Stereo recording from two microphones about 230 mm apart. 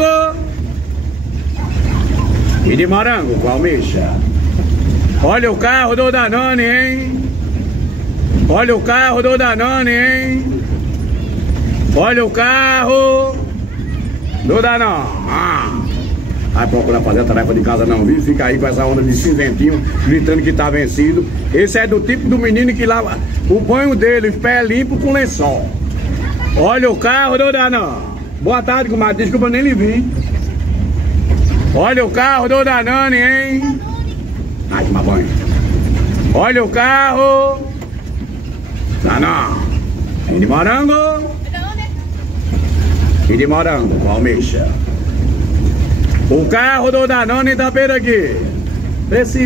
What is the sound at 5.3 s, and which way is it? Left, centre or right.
Speech, right.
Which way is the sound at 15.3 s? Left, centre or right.
Right.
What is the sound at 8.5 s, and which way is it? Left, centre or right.
Speech, right.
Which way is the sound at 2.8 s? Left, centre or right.
Right.